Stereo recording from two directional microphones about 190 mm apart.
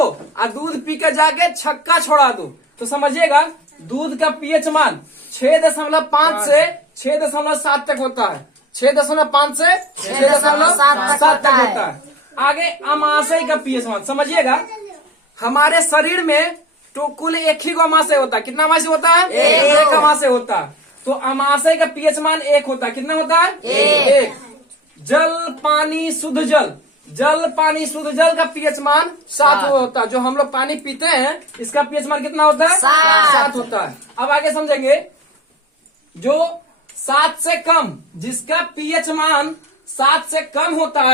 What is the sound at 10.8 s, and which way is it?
A woman's voice, 20° right (ahead or behind).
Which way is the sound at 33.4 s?
20° left (ahead or behind).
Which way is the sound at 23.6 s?
20° right (ahead or behind).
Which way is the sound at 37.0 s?
20° left (ahead or behind).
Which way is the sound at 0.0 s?
15° left (ahead or behind).